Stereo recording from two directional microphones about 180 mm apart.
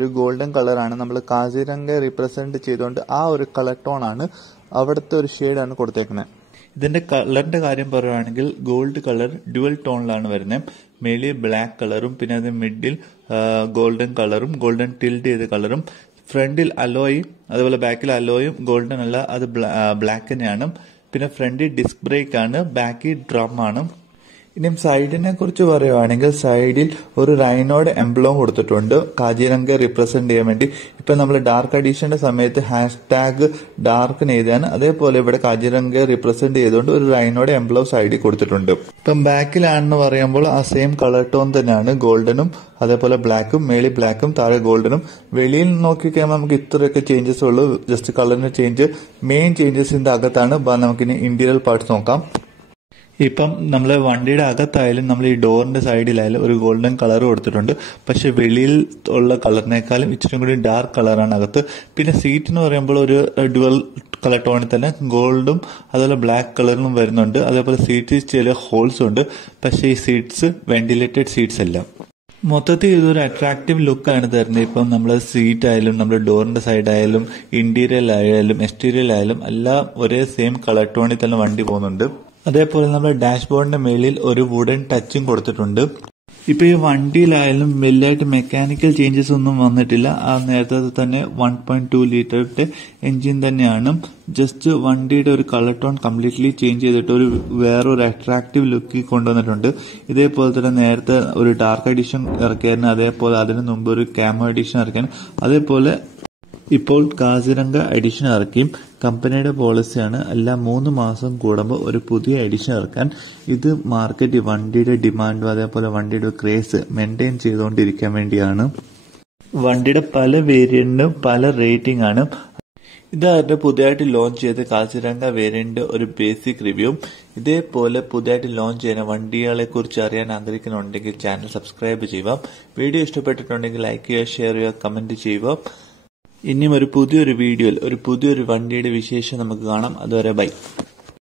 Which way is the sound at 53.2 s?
45° right (ahead or behind).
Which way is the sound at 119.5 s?
35° right (ahead or behind).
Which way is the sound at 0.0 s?
20° right (ahead or behind).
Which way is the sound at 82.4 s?
40° right (ahead or behind).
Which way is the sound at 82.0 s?
20° right (ahead or behind).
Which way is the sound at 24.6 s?
35° right (ahead or behind).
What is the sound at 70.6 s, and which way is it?
A man's voice, 35° right (ahead or behind).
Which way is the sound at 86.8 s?
50° right (ahead or behind).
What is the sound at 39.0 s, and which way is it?
A man's voice, 50° right (ahead or behind).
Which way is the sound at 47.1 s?
35° right (ahead or behind).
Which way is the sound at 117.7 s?
20° right (ahead or behind).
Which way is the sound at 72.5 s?
50° right (ahead or behind).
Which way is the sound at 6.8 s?
40° right (ahead or behind).